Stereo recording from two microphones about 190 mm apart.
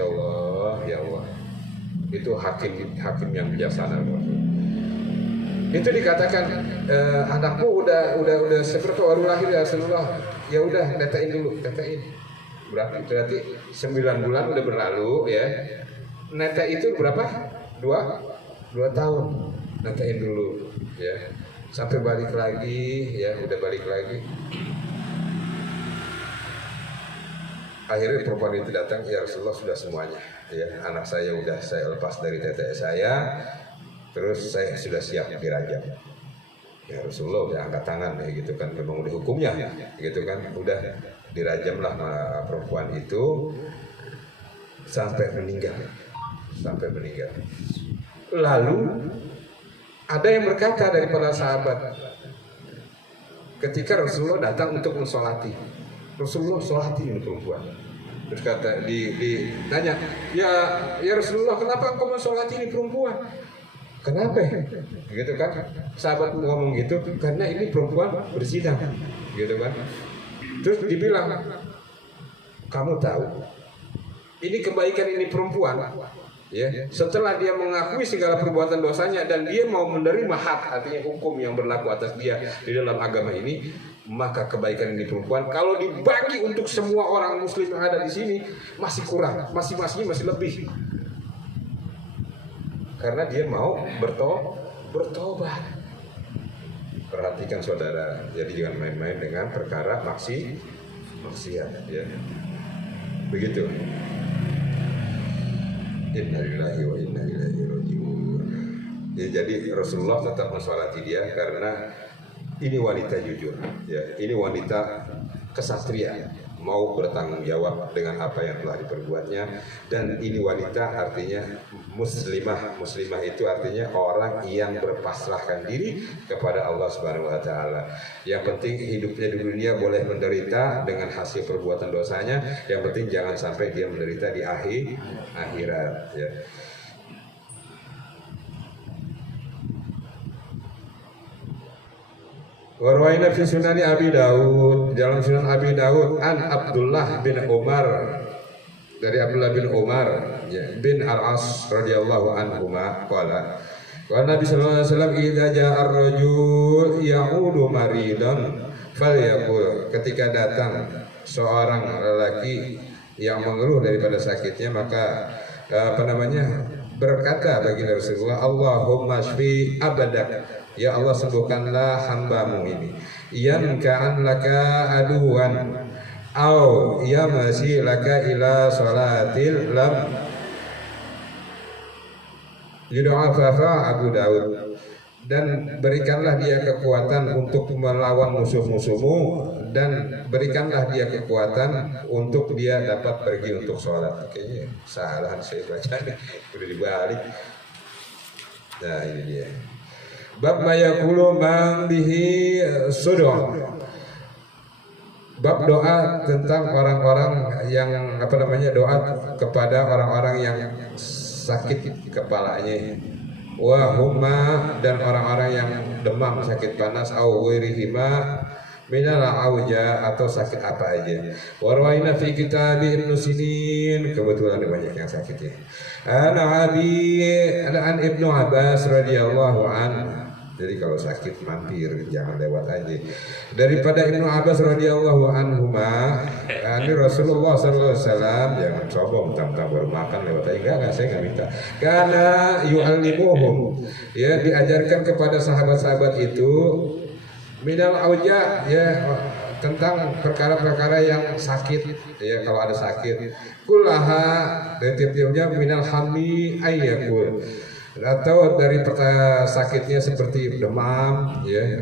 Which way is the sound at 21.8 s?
60° right (ahead or behind).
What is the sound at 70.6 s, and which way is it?
A man's voice, 60° right (ahead or behind).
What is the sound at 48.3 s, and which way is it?
A man's voice, 65° right (ahead or behind).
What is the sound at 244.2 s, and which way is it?
Speech, 60° right (ahead or behind).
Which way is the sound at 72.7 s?
60° right (ahead or behind).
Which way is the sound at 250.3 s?
60° right (ahead or behind).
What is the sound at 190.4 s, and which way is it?
A man's voice, 60° right (ahead or behind).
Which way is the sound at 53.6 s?
60° right (ahead or behind).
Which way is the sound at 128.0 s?
60° right (ahead or behind).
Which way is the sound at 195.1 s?
60° right (ahead or behind).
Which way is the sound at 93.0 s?
60° right (ahead or behind).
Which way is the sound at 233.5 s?
65° right (ahead or behind).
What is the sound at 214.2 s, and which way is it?
Mantra, 65° right (ahead or behind).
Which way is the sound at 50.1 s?
60° right (ahead or behind).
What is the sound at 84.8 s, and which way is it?
A man's voice, 60° right (ahead or behind).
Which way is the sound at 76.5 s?
60° right (ahead or behind).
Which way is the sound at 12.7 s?
60° right (ahead or behind).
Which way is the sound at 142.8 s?
60° right (ahead or behind).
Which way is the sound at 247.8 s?
60° right (ahead or behind).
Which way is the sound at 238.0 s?
65° right (ahead or behind).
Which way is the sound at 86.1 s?
60° right (ahead or behind).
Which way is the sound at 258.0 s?
60° right (ahead or behind).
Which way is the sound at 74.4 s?
60° right (ahead or behind).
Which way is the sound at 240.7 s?
60° right (ahead or behind).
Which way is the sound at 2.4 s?
60° right (ahead or behind).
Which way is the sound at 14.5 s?
65° right (ahead or behind).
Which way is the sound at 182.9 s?
60° right (ahead or behind).